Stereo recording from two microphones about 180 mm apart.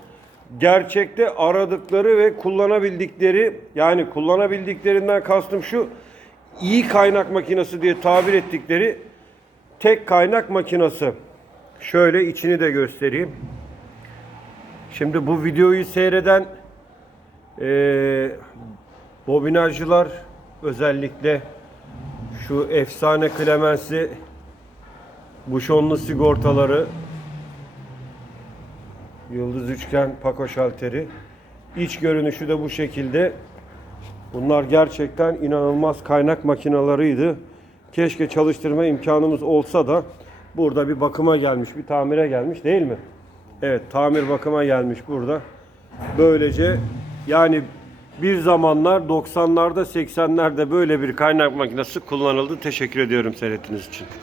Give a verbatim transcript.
gerçekte aradıkları ve kullanabildikleri, yani kullanabildiklerinden kastım şu, iyi kaynak makinesi diye tabir ettikleri tek kaynak makinesi. Şöyle içini de göstereyim. Şimdi bu videoyu seyreden e, bobinajcılar, özellikle şu efsane Clemens'i buşonlu sigortaları, yıldız üçgen pako şalteri, iç görünüşü de bu şekilde. Bunlar gerçekten inanılmaz kaynak makinalarıydı. Keşke çalıştırma imkanımız olsa da burada bir bakıma gelmiş, bir tamire gelmiş değil mi? Evet, tamir bakıma gelmiş burada. Böylece yani bir zamanlar doksanlarda seksenlerde böyle bir kaynak makinesi kullanıldı. Teşekkür ediyorum seyrettiğiniz için.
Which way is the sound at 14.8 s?
5° left (ahead or behind).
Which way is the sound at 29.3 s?
5° left (ahead or behind).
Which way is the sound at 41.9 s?
5° left (ahead or behind).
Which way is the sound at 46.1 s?
15° left (ahead or behind).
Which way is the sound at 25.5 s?
5° left (ahead or behind).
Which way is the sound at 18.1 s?
10° left (ahead or behind).